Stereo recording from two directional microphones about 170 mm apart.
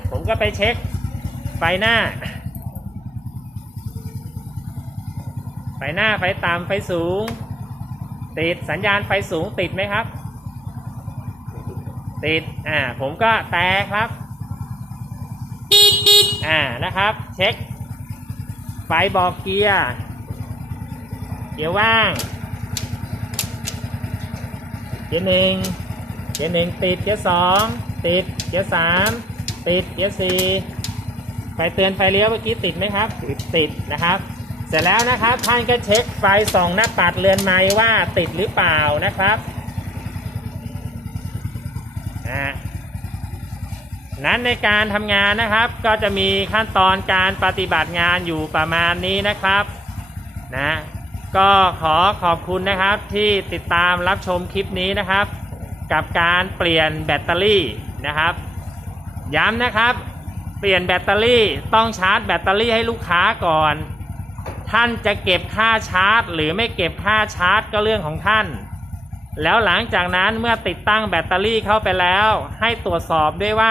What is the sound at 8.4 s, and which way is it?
Speech, 5° right (ahead or behind).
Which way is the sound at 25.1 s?
25° right (ahead or behind).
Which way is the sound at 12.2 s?
5° right (ahead or behind).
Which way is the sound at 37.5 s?
15° right (ahead or behind).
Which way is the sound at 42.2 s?
10° right (ahead or behind).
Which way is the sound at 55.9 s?
5° right (ahead or behind).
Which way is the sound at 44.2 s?
Centre (ahead or behind).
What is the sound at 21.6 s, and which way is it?
Speech, 15° right (ahead or behind).